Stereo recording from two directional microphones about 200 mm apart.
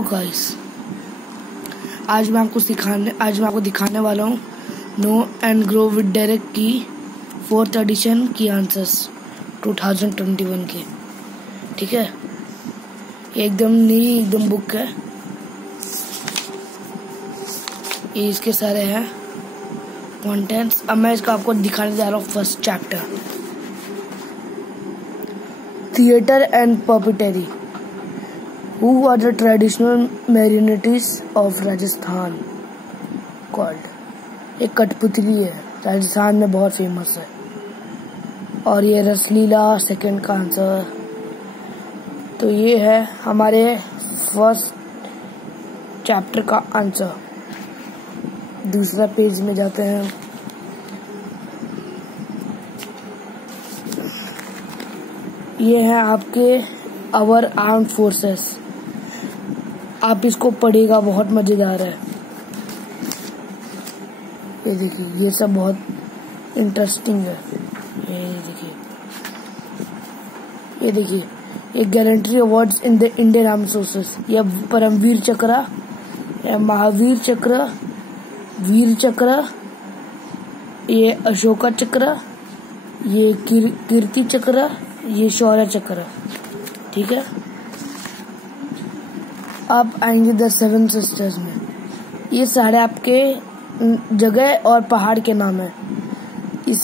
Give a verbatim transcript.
Guys आज मैं आपको सिखाने आज मैं आपको दिखाने वाला हूँ no and grow with Derek की फोर्थ एडिशन की answers two thousand twenty one के। ठीक है, एकदम नई एकदम बुक है, ये इसके सारे हैं कंटेंट्स। अब मैं इसका आपको दिखाने जा रहा हूँ first chapter, theatre and puppetry. Who are the traditional marionettes of Rajasthan called? एक कठपुतली है, राजस्थान में बहुत फेमस है। और ये रसलीला सेकंड का आंसर। तो ये है हमारे फर्स्ट चैप्टर का आंसर। दूसरा पेज में जाते हैं। ये है आपके आवर आर्म्ड फोर्सेस, आप इसको पढ़ेगा, बहुत मजेदार है। ये देखिए, ये सब बहुत इंटरेस्टिंग है। ये देखिए ये देखिए ये gallantry awards in the Indian armed forces, ये परमवीर चक्र, ये महावीर चक्र, वीर चक्र, ये अशोका चक्र, ये कीर्ति चक्र, ये शौर्य चक्र। ठीक है, आप आएंगे द सेवन सिस्टर्स में। ये सारे आपके जगह और पहाड़ के नाम है।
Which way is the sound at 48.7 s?
15° left (ahead or behind).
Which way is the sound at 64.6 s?
20° left (ahead or behind).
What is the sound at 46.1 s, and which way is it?
A woman's voice, 25° left (ahead or behind).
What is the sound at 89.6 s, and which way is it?
A woman's voice, 20° left (ahead or behind).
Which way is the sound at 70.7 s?
25° left (ahead or behind).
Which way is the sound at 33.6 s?
20° left (ahead or behind).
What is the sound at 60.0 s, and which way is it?
Speech, 30° left (ahead or behind).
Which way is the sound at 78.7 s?
25° left (ahead or behind).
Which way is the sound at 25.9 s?
15° left (ahead or behind).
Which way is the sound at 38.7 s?
25° left (ahead or behind).